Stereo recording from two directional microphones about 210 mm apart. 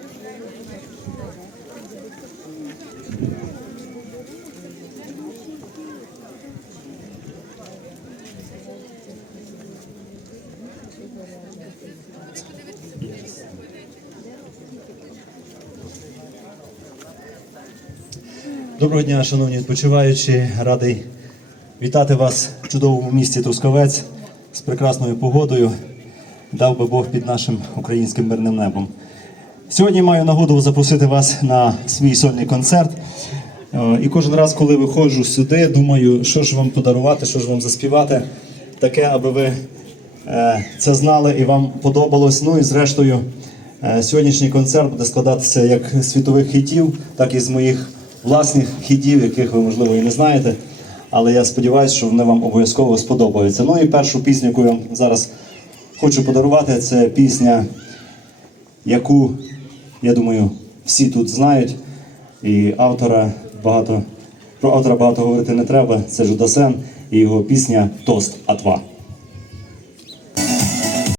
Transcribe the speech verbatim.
Доброго дня, шановні відпочиваючі. Радий вітати вас в чудовому місті Трускавець з прекрасною погодою. Дав би Бог під нашим українським мирним небом. Сьогодні маю нагоду запросити вас на свій сольний концерт. І кожен раз, коли виходжу сюди, думаю, що ж вам подарувати, що ж вам заспівати. Таке, аби ви це знали і вам подобалось. Ну і зрештою, сьогоднішній концерт буде складатися як з світових хітів, так і з моїх власних хітів, яких ви, можливо, і не знаєте. Але я сподіваюся, що вони вам обов'язково сподобаються. Ну і першу пісню, яку я зараз хочу подарувати, це пісня, яку, я думаю, всі тут знають. І автора багато, про автора багато говорити не треба. Це Жудасен і його пісня «Тост Атва».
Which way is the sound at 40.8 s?
55° right (ahead or behind).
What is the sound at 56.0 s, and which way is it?
Speech, 55° right (ahead or behind).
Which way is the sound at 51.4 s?
55° right (ahead or behind).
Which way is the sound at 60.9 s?
50° right (ahead or behind).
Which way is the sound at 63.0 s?
50° right (ahead or behind).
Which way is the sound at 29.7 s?
25° left (ahead or behind).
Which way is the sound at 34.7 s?
55° left (ahead or behind).